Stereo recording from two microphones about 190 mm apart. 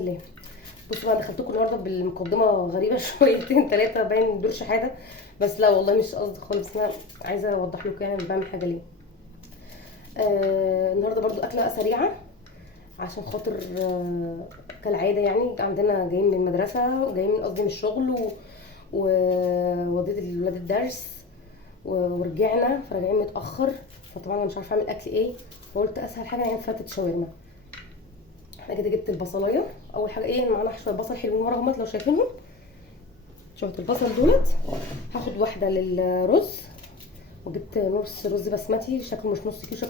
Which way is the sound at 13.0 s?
60° left (ahead or behind).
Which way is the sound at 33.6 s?
70° left (ahead or behind).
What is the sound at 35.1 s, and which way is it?
A woman's voice, 60° left (ahead or behind).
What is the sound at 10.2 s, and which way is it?
Speech, 60° left (ahead or behind).